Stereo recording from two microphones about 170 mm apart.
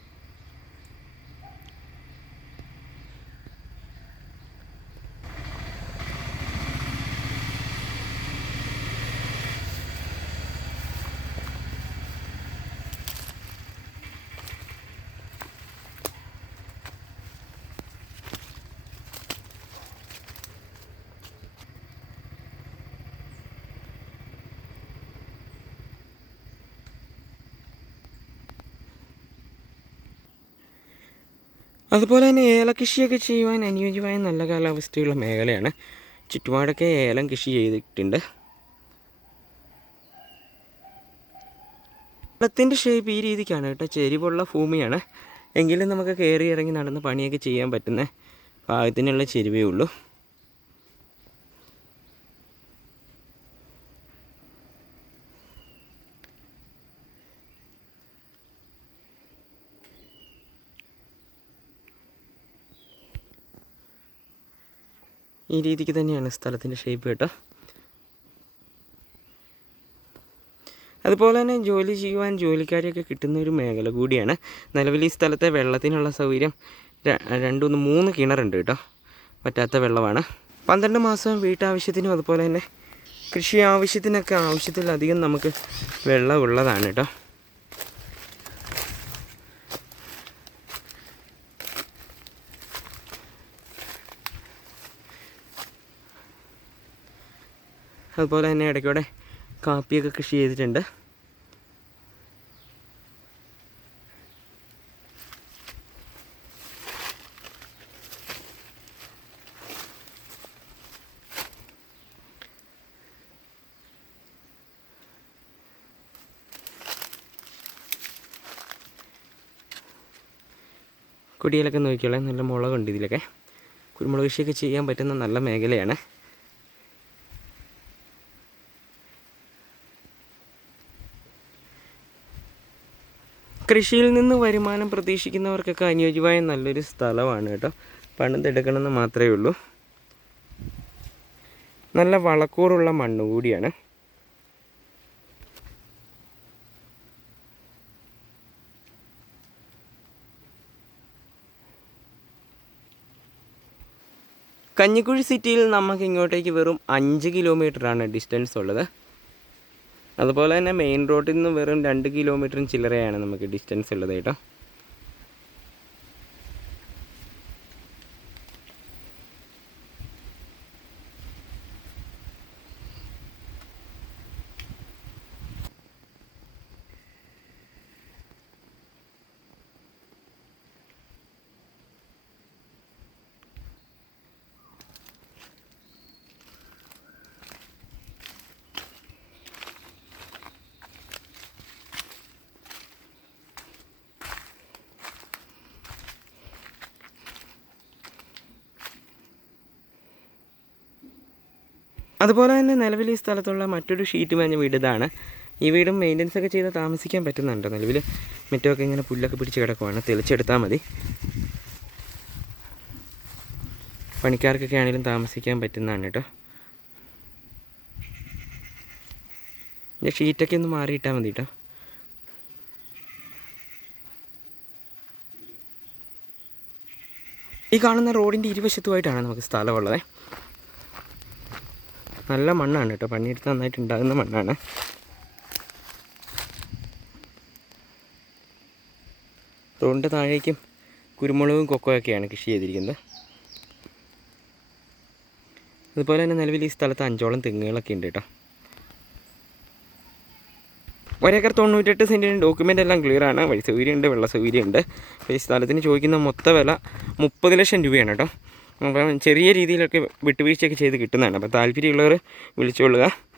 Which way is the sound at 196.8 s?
Centre (ahead or behind).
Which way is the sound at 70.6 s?
Centre (ahead or behind).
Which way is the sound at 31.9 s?
Centre (ahead or behind).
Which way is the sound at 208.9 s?
10° right (ahead or behind).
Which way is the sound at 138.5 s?
Centre (ahead or behind).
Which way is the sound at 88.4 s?
20° right (ahead or behind).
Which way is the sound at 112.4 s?
10° left (ahead or behind).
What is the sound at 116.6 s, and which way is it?
Crumpling, 5° right (ahead or behind).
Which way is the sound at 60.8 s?
5° right (ahead or behind).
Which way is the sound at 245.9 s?
10° left (ahead or behind).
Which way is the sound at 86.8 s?
5° left (ahead or behind).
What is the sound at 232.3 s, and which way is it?
Speech, 10° left (ahead or behind).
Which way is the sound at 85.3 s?
20° right (ahead or behind).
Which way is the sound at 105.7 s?
Centre (ahead or behind).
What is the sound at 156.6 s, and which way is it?
Speech, 15° right (ahead or behind).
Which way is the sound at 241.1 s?
Centre (ahead or behind).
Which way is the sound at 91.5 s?
15° right (ahead or behind).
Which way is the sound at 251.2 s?
10° left (ahead or behind).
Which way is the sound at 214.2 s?
5° left (ahead or behind).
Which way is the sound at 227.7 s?
5° left (ahead or behind).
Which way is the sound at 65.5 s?
5° left (ahead or behind).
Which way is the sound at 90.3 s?
15° right (ahead or behind).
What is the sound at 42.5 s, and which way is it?
Speech, centre (ahead or behind).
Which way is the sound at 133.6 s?
5° left (ahead or behind).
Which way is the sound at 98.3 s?
Centre (ahead or behind).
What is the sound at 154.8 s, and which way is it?
Speech, 5° right (ahead or behind).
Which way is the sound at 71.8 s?
5° left (ahead or behind).